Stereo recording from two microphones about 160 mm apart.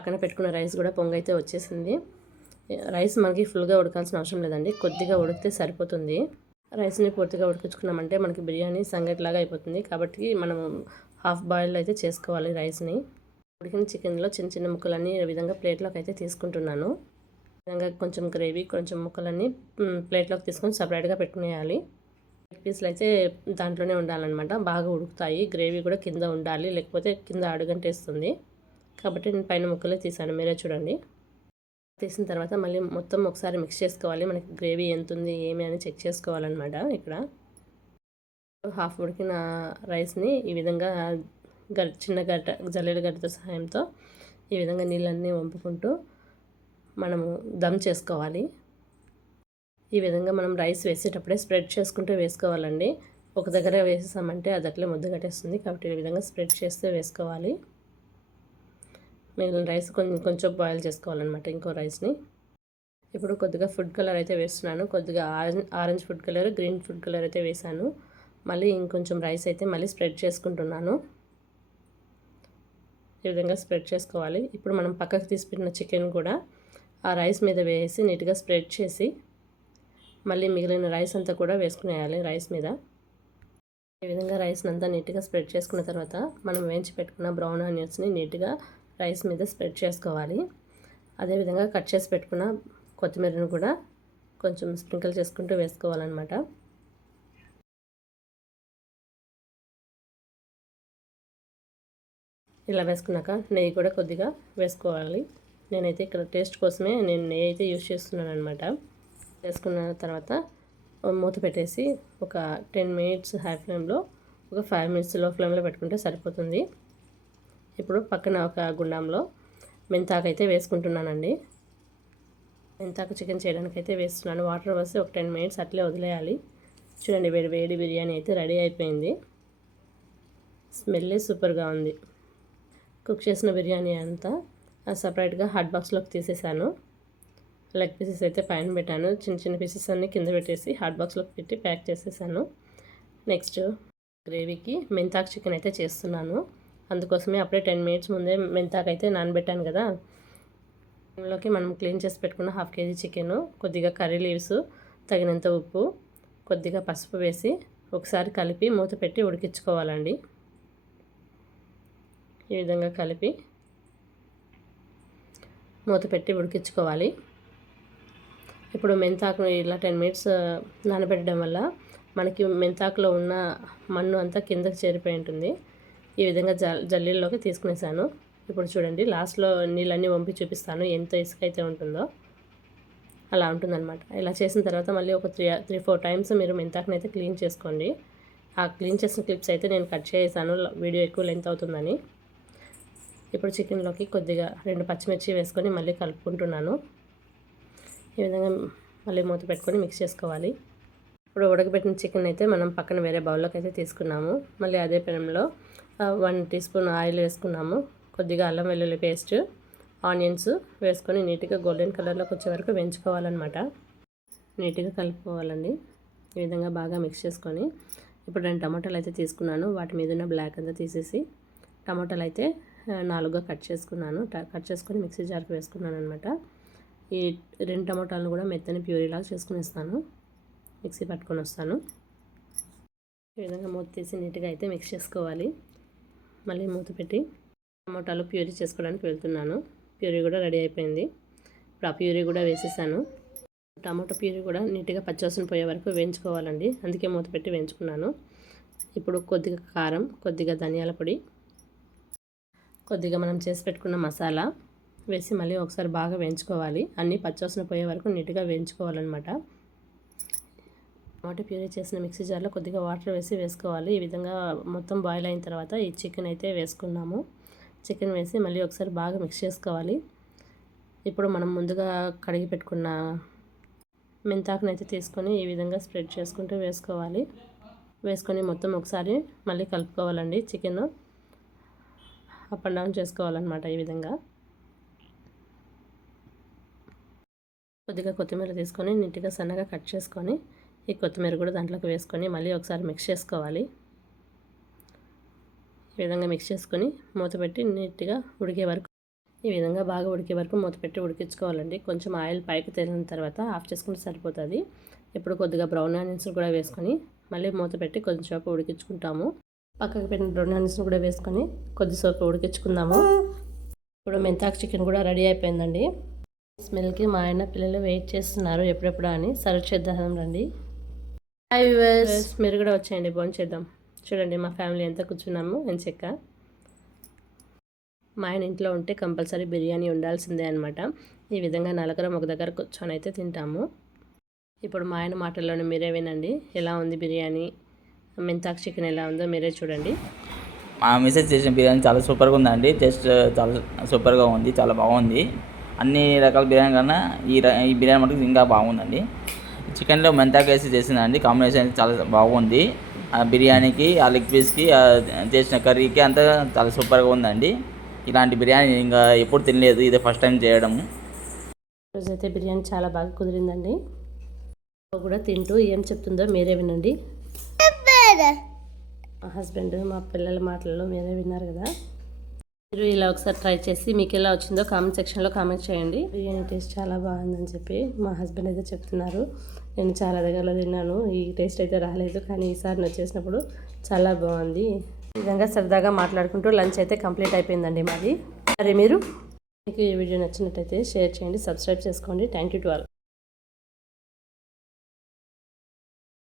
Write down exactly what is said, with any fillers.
పక్కన పెట్టుకున్న రైస్ కూడా పొంగైతే వచ్చేసింది. రైస్ మనకి ఫుల్గా ఉడకాల్సిన అవసరం లేదండి, కొద్దిగా ఉడికితే సరిపోతుంది. రైస్ని పూర్తిగా ఉడికించుకున్నామంటే మనకి బిర్యానీ సంగటిలాగా అయిపోతుంది. కాబట్టి మనం హాఫ్ బాయిల్ అయితే చేసుకోవాలి రైస్ని. ఉడికిన చికెన్లో చిన్న చిన్న ముక్కలన్నీ ఈ విధంగా ప్లేట్లోకి అయితే తీసుకుంటున్నాను. ఈ విధంగా కొంచెం గ్రేవీ కొంచెం ముక్కలన్నీ ప్లేట్లోకి తీసుకొని సపరేట్గా పెట్టుకునేయాలి. లెగ్ పీస్లు అయితే దాంట్లోనే ఉండాలన్నమాట, బాగా ఉడుకుతాయి. గ్రేవీ కూడా కింద ఉండాలి, లేకపోతే కింద అడుగంటేస్తుంది. కాబట్టి నేను పైన ముక్కలే తీసాను, మీరే చూడండి. తీసిన తర్వాత మళ్ళీ మొత్తం ఒకసారి మిక్స్ చేసుకోవాలి. మనకి గ్రేవీ ఎంత ఉంది ఏమి అని చెక్ చేసుకోవాలన్నమాట. ఇక్కడ హాఫ్ ఉడికిన రైస్ని ఈ విధంగా గ చిన్న గడ్డ జల్లెడ గడ్డతో సహాయంతో ఈ విధంగా నీళ్ళన్నీ వంపుకుంటూ మనము దమ్ చేసుకోవాలి. ఈ విధంగా మనం రైస్ వేసేటప్పుడే స్ప్రెడ్ చేసుకుంటూ వేసుకోవాలండి. ఒక దగ్గర వేసామంటే అది అట్లే ముద్ద కట్టేస్తుంది. కాబట్టి ఈ విధంగా స్ప్రెడ్ చేస్తే వేసుకోవాలి. మిగిలిన రైస్ కొంచెం కొంచెం బాయిల్ చేసుకోవాలన్నమాట ఇంకో రైస్ని. ఇప్పుడు కొద్దిగా ఫుడ్ కలర్ అయితే వేస్తున్నాను. కొద్దిగా orange orange food colour, green food colour అయితే వేసాను. మళ్ళీ ఇంకొంచెం రైస్ అయితే మళ్ళీ స్ప్రెడ్ చేసుకుంటున్నాను. ఈ విధంగా స్ప్రెడ్ చేసుకోవాలి. ఇప్పుడు మనం పక్కకు తీసిపెట్టిన చికెన్ కూడా ఆ రైస్ మీద వేసి నీట్గా స్ప్రెడ్ చేసి మళ్ళీ మిగిలిన రైస్ అంతా కూడా వేసుకునేయాలి రైస్ మీద. ఈ విధంగా రైస్ని అంతా నీట్గా స్ప్రెడ్ చేసుకున్న తర్వాత మనం వేయించి పెట్టుకున్న బ్రౌన్ ఆనియన్స్ని నీట్గా రైస్ మీద స్ప్రెడ్ చేసుకోవాలి. అదేవిధంగా కట్ చేసి పెట్టుకున్న కొత్తిమీరను కూడా కొంచెం స్ప్రింకిల్ చేసుకుంటూ వేసుకోవాలన్నమాట. ఇలా వేసుకున్నాక నెయ్యి కూడా కొద్దిగా వేసుకోవాలి. నేనైతే ఇక్కడ టేస్ట్ కోసమే నేను నెయ్యి అయితే యూజ్ చేస్తున్నాను అనమాట. వేసుకున్న తర్వాత మూత పెట్టేసి ఒక టెన్ మినిట్స్ హై ఫ్లేమ్లో, ఒక ఫైవ్ మినిట్స్ లో ఫ్లేమ్లో పెట్టుకుంటే సరిపోతుంది. ఇప్పుడు పక్కన ఒక గుండంలో మెంతాకు అయితే వేసుకుంటున్నానండి. మెంతాకు చికెన్ చేయడానికి అయితే వేస్తున్నాను. వాటర్ వేసి ఒక టెన్ మినిట్స్ అట్లే వదిలేయాలి. చూడండి, వేడి వేడి బిర్యానీ అయితే రెడీ అయిపోయింది. స్మెల్ సూపర్గా ఉంది. కుక్ చేసిన బిర్యానీ అంతా సపరేట్గా హాట్ బాక్స్లోకి తీసేసాను. లెగ్ పీసెస్ అయితే పైన పెట్టాను. చిన్న చిన్న పీసెస్ అన్నీ కింద పెట్టేసి హాట్ బాక్స్లోకి పెట్టి ప్యాక్ చేసేసాను. నెక్స్ట్ గ్రేవీకి మెంతాకు చికెన్ అయితే చేస్తున్నాను. అందుకోసమే అప్పుడే టెన్ మినిట్స్ ముందే మెంతాకు అయితే నానబెట్టాను కదా. ఇందులోకి మనం క్లీన్ చేసి పెట్టుకున్న హాఫ్ కేజీ చికెను, కొద్దిగా కర్రీ లీవ్స్, తగినంత ఉప్పు, కొద్దిగా పసుపు వేసి ఒకసారి కలిపి మూత పెట్టి ఉడికించుకోవాలండి. ఈ విధంగా కలిపి మూత పెట్టి ఉడికించుకోవాలి. ఇప్పుడు మెంతాకు ఇలా టెన్ మినిట్స్ నానబెట్టడం వల్ల మనకి మెంతాకులో ఉన్న మన్ను అంతా కిందకి చేరిపోయి ఉంటుంది. ఈ విధంగా జ జల్లీల్లోకి తీసుకునేసాను. ఇప్పుడు చూడండి, లాస్ట్లో నీళ్ళన్నీ వంపి చూపిస్తాను ఎంత ఇసుక అయితే ఉంటుందో. అలా ఉంటుందన్నమాట. ఇలా చేసిన తర్వాత మళ్ళీ ఒక త్రీ త్రీ ఫోర్ టైమ్స్ మీరు మెంతాకుని అయితే క్లీన్ చేసుకోండి. ఆ క్లీన్ చేసిన క్లిప్స్ అయితే నేను కట్ చేసాను, వీడియో ఎక్కువ లెంత్ అవుతుందని. ఇప్పుడు చికెన్లోకి కొద్దిగా రెండు పచ్చిమిర్చి వేసుకొని మళ్ళీ కలుపుకుంటున్నాను. ఈ విధంగా మళ్ళీ మూత పెట్టుకొని మిక్స్ చేసుకోవాలి. ఇప్పుడు ఉడకబెట్టిన చికెన్ అయితే మనం పక్కన వేరే బౌల్లోకి అయితే తీసుకున్నాము. మళ్ళీ అదే పెనంలో వన్ టీ స్పూన్ ఆయిల్ వేసుకున్నాము. కొద్దిగా అల్లం వెల్లుల్లి పేస్ట్, ఆనియన్స్ వేసుకొని నీట్గా గోల్డెన్ కలర్లోకి వచ్చే వరకు వేయించుకోవాలన్నమాట. నీట్గా కలుపుకోవాలండి. ఈ విధంగా బాగా మిక్స్ చేసుకొని ఇప్పుడు రెండు టమాటాలు అయితే తీసుకున్నాను. వాటి మీద ఉన్న బ్లాక్ అంతా తీసేసి టమాటాలు అయితే నాలుగుగా కట్ చేసుకున్నాను. కట్ చేసుకొని మిక్సీ జార్కి వేసుకున్నాను అనమాట. ఈ రెండు టమాటాలను కూడా మెత్తని ప్యూరీలాగా చేసుకుని ఇస్తాను. మిక్సీ పట్టుకొని వస్తాను. ఈ విధంగా మూత తీసి నీట్గా అయితే మిక్స్ చేసుకోవాలి. మళ్ళీ మూత పెట్టి టమాటాలు ప్యూరీ చేసుకోవడానికి వెళ్తున్నాను. ప్యూరీ కూడా రెడీ అయిపోయింది. ఇప్పుడు ఆ ప్యూరీ కూడా వేసేసాను. టమాటో ప్యూరీ కూడా నీట్గా పచ్చివాసన పోయే వరకు వేయించుకోవాలండి. అందుకే మూత పెట్టి వేయించుకున్నాను. ఇప్పుడు కొద్దిగా కారం, కొద్దిగా ధనియాల పొడి, కొద్దిగా మనం చేసి పెట్టుకున్న మసాలా వేసి మళ్ళీ ఒకసారి బాగా వేయించుకోవాలి. అన్నీ పచ్చివాసన పోయే వరకు నీట్గా వేయించుకోవాలన్నమాట. టమాటో ప్యూరీ చేసిన మిక్సీ జార్లో కొద్దిగా వాటర్ వేసి వేసుకోవాలి. ఈ విధంగా మొత్తం బాయిల్ అయిన తర్వాత ఈ చికెన్ అయితే వేసుకున్నాము. చికెన్ వేసి మళ్ళీ ఒకసారి బాగా మిక్స్ చేసుకోవాలి. ఇప్పుడు మనం ముందుగా కడిగి పెట్టుకున్న మెంతాకుని అయితే తీసుకొని ఈ విధంగా స్ప్రెడ్ చేసుకుంటూ వేసుకోవాలి. వేసుకొని మొత్తం ఒకసారి మళ్ళీ కలుపుకోవాలండి. చికెన్ అప్ అండ్ డౌన్ చేసుకోవాలన్నమాట. ఈ విధంగా కొద్దిగా కొత్తిమీర తీసుకొని నీట్గా సన్నగా కట్ చేసుకొని ఈ కొత్తిమీర కూడా దాంట్లోకి వేసుకొని మళ్ళీ ఒకసారి మిక్స్ చేసుకోవాలి. ఈ విధంగా మిక్స్ చేసుకొని మూత పెట్టి నీట్గా ఉడికే వరకు ఈ విధంగా బాగా ఉడికే వరకు మూత పెట్టి ఉడికించుకోవాలండి. కొంచెం ఆయిల్ పైకి తేలిన తర్వాత ఆఫ్ చేసుకుంటే సరిపోతుంది. ఇప్పుడు కొద్దిగా బ్రౌన్ ఆనియన్స్ కూడా వేసుకొని మళ్ళీ మూత పెట్టి కొంచెంసేపు ఉడికించుకుంటాము. పక్కకు పెట్టిన బ్రౌన్ ఆనియన్స్ కూడా వేసుకొని కొద్దిసేపు ఉడికించుకుందాము. ఇప్పుడు మెంతాకు చికెన్ కూడా రెడీ అయిపోయిందండి. స్మెల్కి మా ఆయన పిల్లలు వెయిట్ చేస్తున్నారు ఎప్పుడెప్పుడు అని. సర్వ్ చేద్దాం రండి. హాయ్ వ్యూవర్స్, మీరు కూడా వచ్చేయండి, భోజనం చేద్దాం. చూడండి మా ఫ్యామిలీ ఎంత కూర్చున్నాము ఎంచక్క. మా ఆయన ఇంట్లో ఉంటే కంపల్సరీ బిర్యానీ ఉండాల్సిందే అనమాట. ఈ విధంగా నలుగురం ఒక దగ్గర కూర్చొని అయితే తింటాము. ఇప్పుడు మా ఆయన మాటల్లోనే మీరే వినండి. ఎలా ఉంది బిర్యానీ, మెంతాకు చికెన్ ఎలా ఉందో మీరే చూడండి. మా మిసెస్ చేసిన బిర్యానీ చాలా సూపర్గా ఉందండి. టేస్ట్ చాలా సూపర్గా ఉంది, చాలా బాగుంది. అన్ని రకాల బిర్యానీ కన్నా ఈ ఈ బిర్యానీ మటుకు ఇంకా బాగుందండి. చికెన్లో మెంతాకు వేసి చేసిందండి. కాంబినేషన్ చాలా బాగుంది. ఆ బిర్యానీకి, ఆ లెగ్ పీస్కి, చేసిన కర్రీకి అంతా చాలా సూపర్గా ఉందండి. ఇలాంటి బిర్యానీ ఇంకా ఎప్పుడు తినలేదు, ఇదే ఫస్ట్ టైం చేయడము. రోజైతే బిర్యానీ చాలా బాగా కుదిరిందండి. కూడా తింటూ ఏం చెప్తుందో మీరే వినండి. మా హస్బెండ్ మా పిల్లల మాటల్లో మీరే విన్నారు కదా. మీరు ఇలా ఒకసారి ట్రై చేసి మీకు ఎలా వచ్చిందో కామెంట్ సెక్షన్లో కామెంట్ చేయండి. బిర్యానీ టేస్ట్ చాలా బాగుందని చెప్పి మా హస్బెండ్ అయితే చెప్తున్నారు. నేను చాలా దగ్గరలో తిన్నాను, ఈ టేస్ట్ అయితే రాలేదు, కానీ ఈసారి నేను చేసినప్పుడు చాలా బాగుంది. ఈ విధంగా సరదాగా మాట్లాడుకుంటూ లంచ్ అయితే కంప్లీట్ అయిపోయిందండి మాది. మరి మీరు మీకు ఈ వీడియో నచ్చినట్టయితే షేర్ చేయండి, సబ్స్క్రైబ్ చేసుకోండి. Thank you to all.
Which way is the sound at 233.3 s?
15° right (ahead or behind).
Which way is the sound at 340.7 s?
15° right (ahead or behind).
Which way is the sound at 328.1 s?
5° right (ahead or behind).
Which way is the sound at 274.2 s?
15° right (ahead or behind).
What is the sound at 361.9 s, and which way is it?
A woman's voice, 20° right (ahead or behind).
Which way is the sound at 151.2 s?
15° right (ahead or behind).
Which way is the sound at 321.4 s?
20° right (ahead or behind).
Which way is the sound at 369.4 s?
15° right (ahead or behind).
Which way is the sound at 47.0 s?
15° right (ahead or behind).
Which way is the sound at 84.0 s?
15° right (ahead or behind).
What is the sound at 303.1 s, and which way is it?
Speech, 10° right (ahead or behind).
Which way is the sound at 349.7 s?
15° right (ahead or behind).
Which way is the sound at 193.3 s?
15° right (ahead or behind).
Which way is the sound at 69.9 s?
20° right (ahead or behind).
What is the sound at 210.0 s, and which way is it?
Speech, 10° right (ahead or behind).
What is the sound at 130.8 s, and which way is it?
Speech, 20° right (ahead or behind).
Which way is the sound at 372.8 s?
40° right (ahead or behind).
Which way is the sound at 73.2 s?
20° right (ahead or behind).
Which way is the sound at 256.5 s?
15° right (ahead or behind).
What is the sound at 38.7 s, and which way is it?
Speech, 15° right (ahead or behind).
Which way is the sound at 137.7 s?
20° right (ahead or behind).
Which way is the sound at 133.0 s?
20° right (ahead or behind).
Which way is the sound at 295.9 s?
15° right (ahead or behind).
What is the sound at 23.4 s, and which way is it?
Speech, 15° right (ahead or behind).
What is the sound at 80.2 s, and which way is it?
Speech, 20° right (ahead or behind).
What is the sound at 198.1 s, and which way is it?
A woman's voice, 15° right (ahead or behind).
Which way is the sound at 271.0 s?
15° right (ahead or behind).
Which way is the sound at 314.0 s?
25° right (ahead or behind).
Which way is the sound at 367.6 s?
60° right (ahead or behind).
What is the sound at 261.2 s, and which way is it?
Speech, 15° right (ahead or behind).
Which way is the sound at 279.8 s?
10° right (ahead or behind).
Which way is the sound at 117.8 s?
20° right (ahead or behind).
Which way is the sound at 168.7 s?
20° right (ahead or behind).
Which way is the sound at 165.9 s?
20° right (ahead or behind).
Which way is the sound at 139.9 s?
20° right (ahead or behind).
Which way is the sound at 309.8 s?
25° right (ahead or behind).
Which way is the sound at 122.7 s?
15° right (ahead or behind).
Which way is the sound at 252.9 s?
20° right (ahead or behind).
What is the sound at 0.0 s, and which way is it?
Speech, 15° right (ahead or behind).